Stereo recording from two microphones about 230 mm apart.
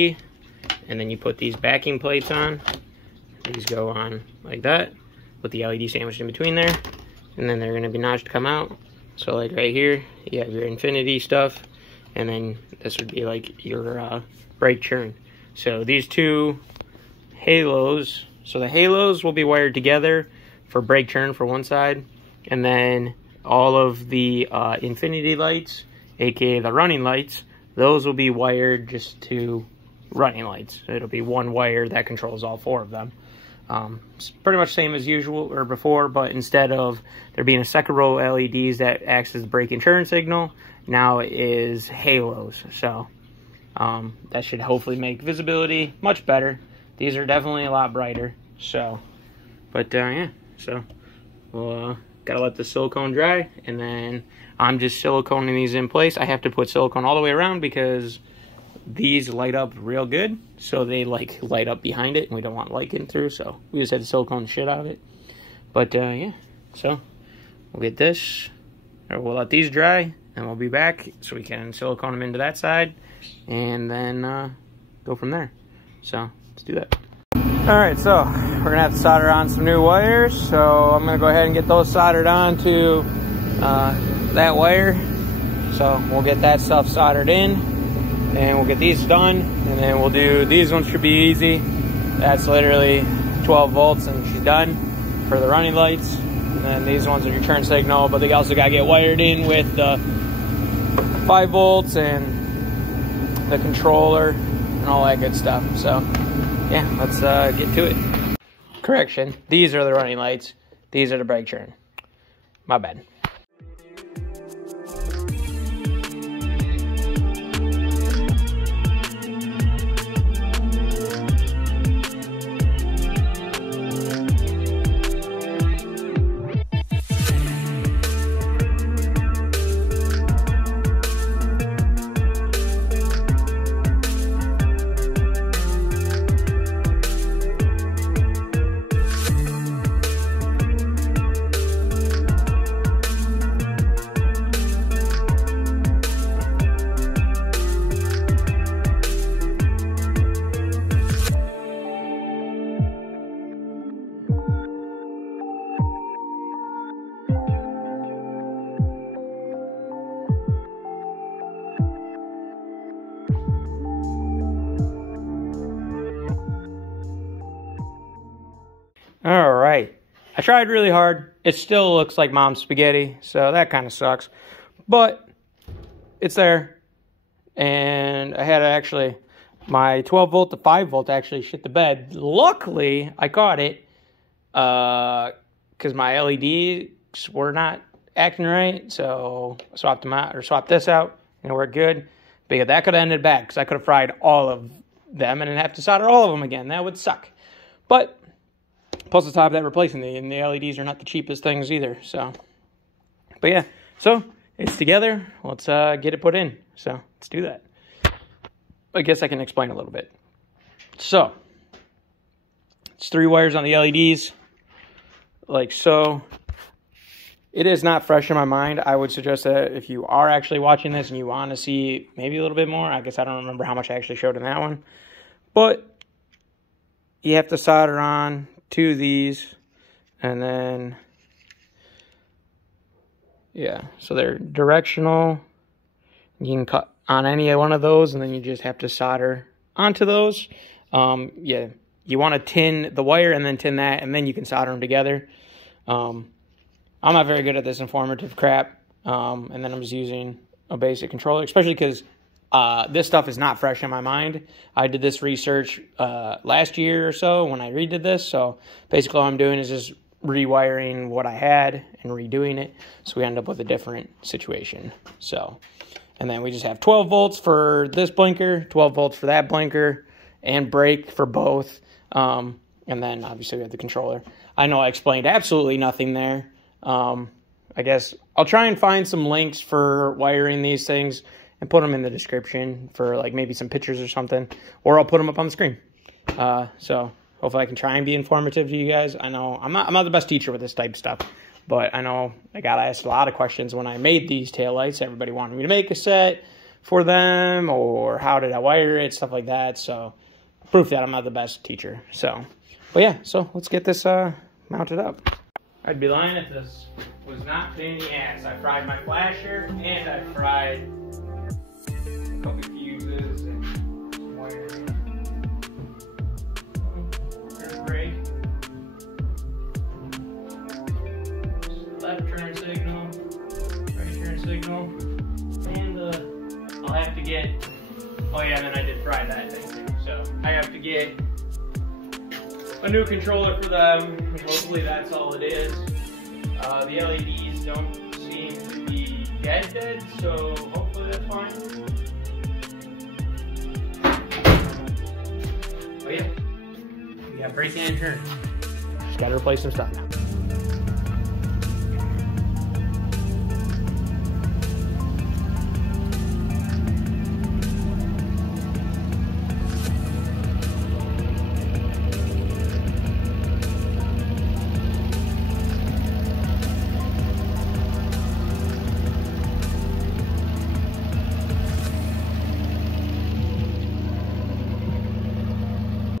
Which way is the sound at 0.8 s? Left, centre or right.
Centre.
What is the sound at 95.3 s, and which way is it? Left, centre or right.
Speech, centre.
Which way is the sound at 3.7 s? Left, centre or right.
Centre.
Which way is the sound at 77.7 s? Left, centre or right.
Centre.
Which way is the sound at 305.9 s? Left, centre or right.
Right.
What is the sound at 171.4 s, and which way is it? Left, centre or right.
Speech, right.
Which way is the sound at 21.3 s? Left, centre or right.
Left.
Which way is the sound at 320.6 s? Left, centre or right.
Centre.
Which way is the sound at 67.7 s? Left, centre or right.
Centre.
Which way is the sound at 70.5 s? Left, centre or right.
Centre.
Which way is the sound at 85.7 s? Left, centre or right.
Right.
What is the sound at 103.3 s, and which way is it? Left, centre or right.
Speech, right.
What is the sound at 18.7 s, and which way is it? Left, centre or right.
Speech, centre.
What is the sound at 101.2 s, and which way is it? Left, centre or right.
Speech, right.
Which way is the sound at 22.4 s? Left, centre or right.
Centre.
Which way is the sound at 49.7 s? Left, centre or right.
Centre.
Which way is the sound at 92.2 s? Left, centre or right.
Right.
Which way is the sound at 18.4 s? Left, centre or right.
Right.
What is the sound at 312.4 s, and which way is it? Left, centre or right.
Music, centre.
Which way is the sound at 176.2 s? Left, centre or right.
Centre.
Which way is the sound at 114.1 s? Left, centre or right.
Centre.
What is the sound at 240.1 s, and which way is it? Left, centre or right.
Speech, right.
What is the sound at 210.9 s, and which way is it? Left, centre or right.
Speech, right.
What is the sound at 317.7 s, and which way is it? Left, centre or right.
Music, centre.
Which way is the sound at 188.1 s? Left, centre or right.
Centre.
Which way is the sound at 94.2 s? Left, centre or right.
Centre.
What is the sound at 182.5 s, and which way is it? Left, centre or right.
Speech, centre.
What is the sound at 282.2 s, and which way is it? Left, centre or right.
Speech, centre.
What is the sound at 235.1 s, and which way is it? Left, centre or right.
Speech, centre.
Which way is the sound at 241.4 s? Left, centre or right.
Centre.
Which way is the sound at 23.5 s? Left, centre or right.
Centre.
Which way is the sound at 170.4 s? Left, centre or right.
Centre.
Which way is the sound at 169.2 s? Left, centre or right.
Centre.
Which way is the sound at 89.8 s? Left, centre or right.
Centre.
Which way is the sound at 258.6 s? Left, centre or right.
Right.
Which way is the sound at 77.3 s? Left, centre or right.
Centre.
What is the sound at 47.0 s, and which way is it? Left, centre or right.
Speech, right.